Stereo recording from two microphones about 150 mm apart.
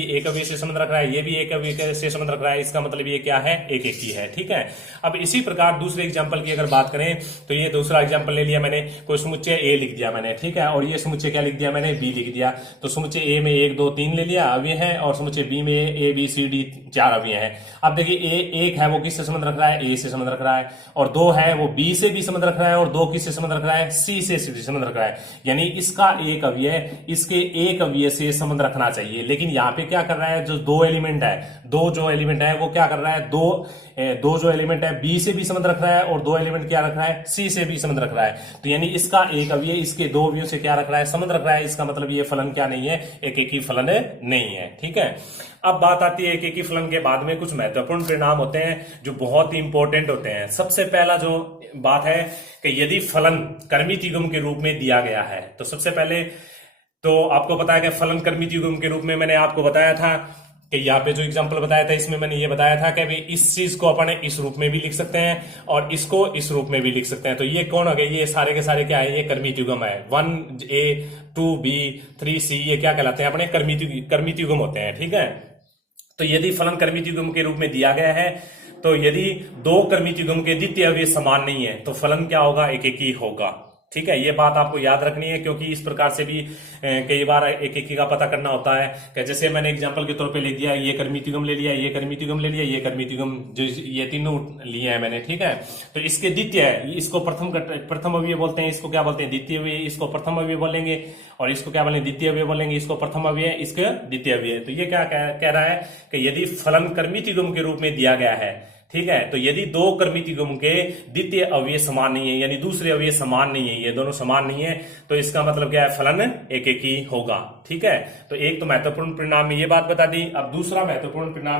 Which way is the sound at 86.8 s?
55° right (ahead or behind).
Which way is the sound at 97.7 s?
45° right (ahead or behind).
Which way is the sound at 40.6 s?
30° right (ahead or behind).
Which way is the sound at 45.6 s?
60° right (ahead or behind).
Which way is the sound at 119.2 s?
80° right.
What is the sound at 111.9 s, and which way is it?
A man's voice, 70° right (ahead or behind).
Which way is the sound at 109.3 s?
65° right (ahead or behind).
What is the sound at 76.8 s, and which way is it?
A man's voice, 70° right (ahead or behind).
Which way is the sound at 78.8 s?
70° right (ahead or behind).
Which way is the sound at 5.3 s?
45° right (ahead or behind).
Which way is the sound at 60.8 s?
50° right (ahead or behind).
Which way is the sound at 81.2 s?
70° right (ahead or behind).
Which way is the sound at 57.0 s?
65° right (ahead or behind).